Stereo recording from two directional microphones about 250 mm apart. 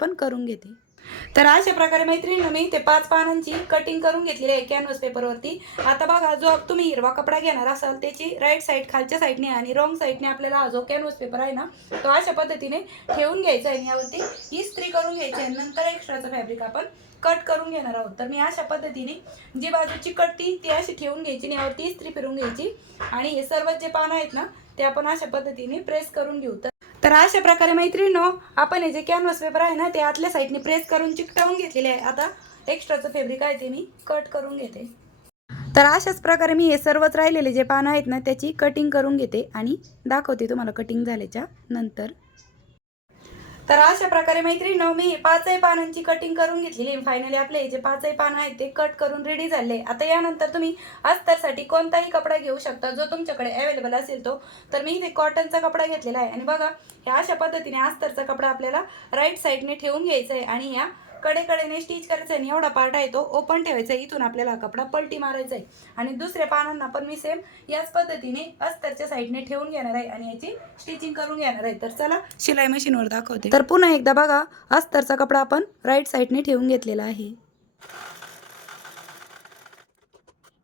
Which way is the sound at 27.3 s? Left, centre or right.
Right.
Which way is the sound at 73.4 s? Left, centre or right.
Centre.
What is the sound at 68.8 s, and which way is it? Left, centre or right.
A woman's voice, centre.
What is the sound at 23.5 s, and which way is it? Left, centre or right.
A woman's voice, right.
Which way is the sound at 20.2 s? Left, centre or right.
Centre.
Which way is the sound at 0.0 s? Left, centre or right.
Centre.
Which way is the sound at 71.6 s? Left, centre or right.
Right.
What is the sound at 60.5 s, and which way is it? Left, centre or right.
A woman's voice, centre.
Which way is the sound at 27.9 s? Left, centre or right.
Centre.